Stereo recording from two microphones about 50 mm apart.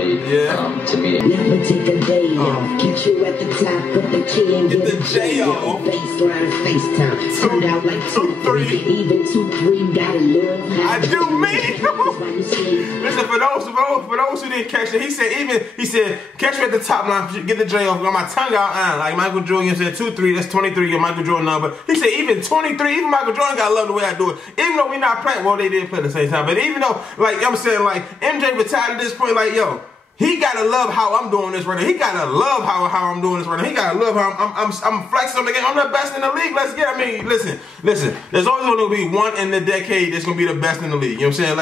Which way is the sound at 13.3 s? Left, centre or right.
Centre.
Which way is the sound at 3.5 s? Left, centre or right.
Left.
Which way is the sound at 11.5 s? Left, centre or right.
Centre.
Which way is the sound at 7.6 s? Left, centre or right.
Left.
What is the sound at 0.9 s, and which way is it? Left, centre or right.
Music, left.